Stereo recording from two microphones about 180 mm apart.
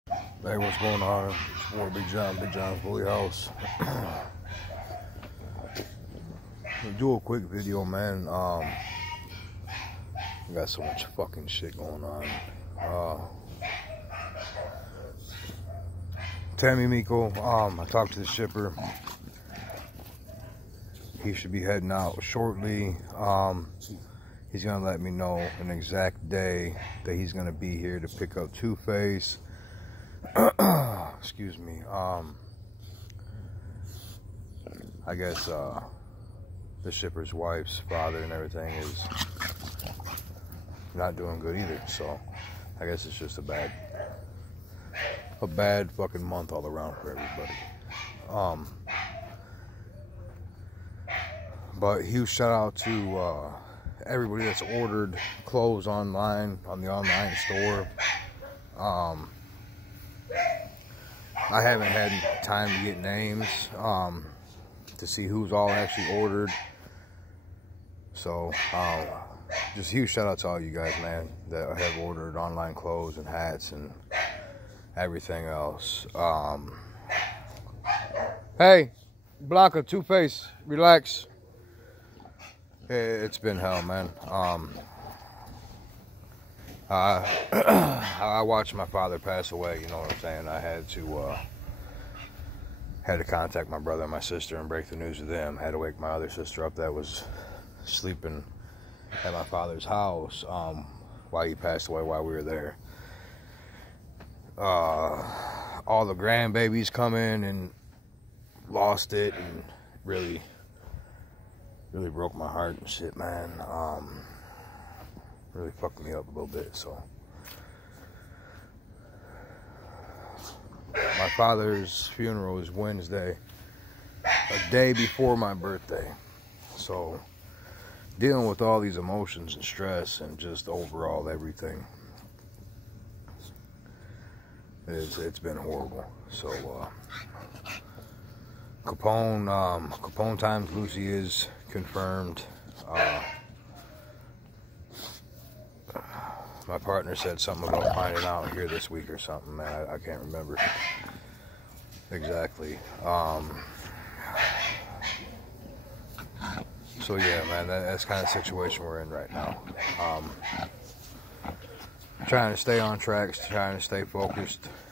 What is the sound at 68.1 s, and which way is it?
Speech, 15° left (ahead or behind).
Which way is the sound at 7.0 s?
15° left (ahead or behind).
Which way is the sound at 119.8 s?
10° left (ahead or behind).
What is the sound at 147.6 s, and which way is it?
Speech, 10° left (ahead or behind).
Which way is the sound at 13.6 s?
50° left (ahead or behind).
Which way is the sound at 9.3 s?
50° left (ahead or behind).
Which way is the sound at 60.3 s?
55° left (ahead or behind).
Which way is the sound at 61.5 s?
10° left (ahead or behind).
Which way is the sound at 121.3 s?
15° left (ahead or behind).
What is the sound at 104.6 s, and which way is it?
Speech, 10° left (ahead or behind).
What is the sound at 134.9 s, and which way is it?
Speech, 10° left (ahead or behind).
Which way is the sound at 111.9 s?
25° left (ahead or behind).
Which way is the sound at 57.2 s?
70° left (ahead or behind).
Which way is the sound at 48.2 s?
20° left (ahead or behind).